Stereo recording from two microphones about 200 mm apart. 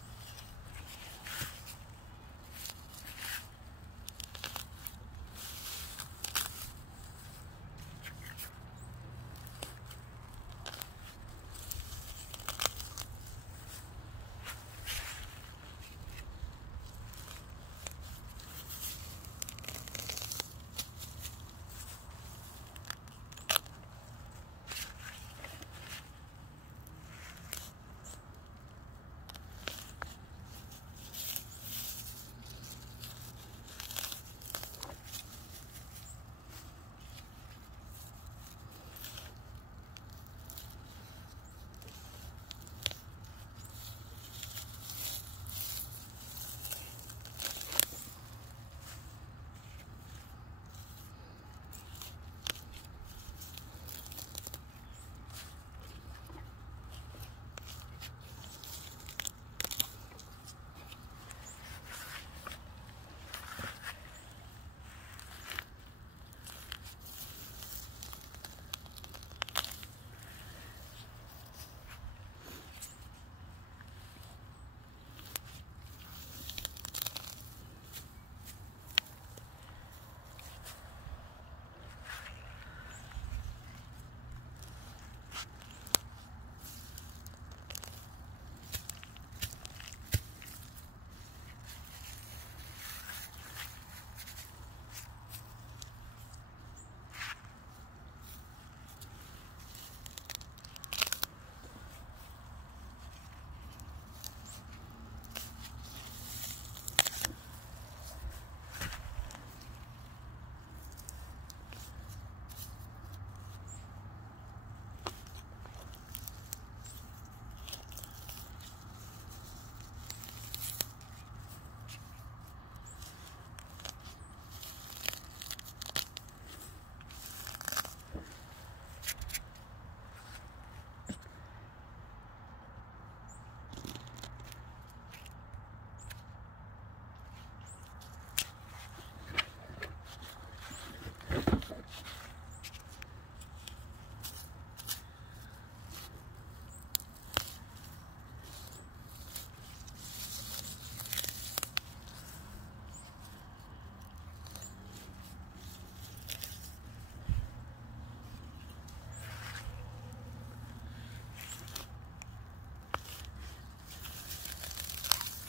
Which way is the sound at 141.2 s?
10° right (ahead or behind).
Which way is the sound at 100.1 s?
35° right (ahead or behind).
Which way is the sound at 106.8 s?
30° right (ahead or behind).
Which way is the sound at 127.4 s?
20° right (ahead or behind).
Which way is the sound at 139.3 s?
5° right (ahead or behind).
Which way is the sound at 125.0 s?
25° right (ahead or behind).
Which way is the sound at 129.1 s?
60° right (ahead or behind).